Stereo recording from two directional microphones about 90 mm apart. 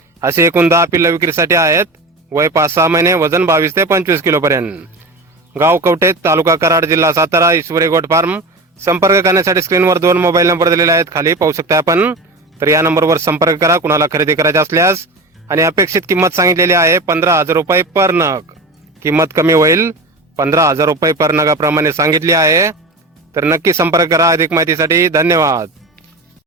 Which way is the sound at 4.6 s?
15° right (ahead or behind).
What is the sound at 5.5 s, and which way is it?
Speech, 25° right (ahead or behind).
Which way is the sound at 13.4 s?
35° right (ahead or behind).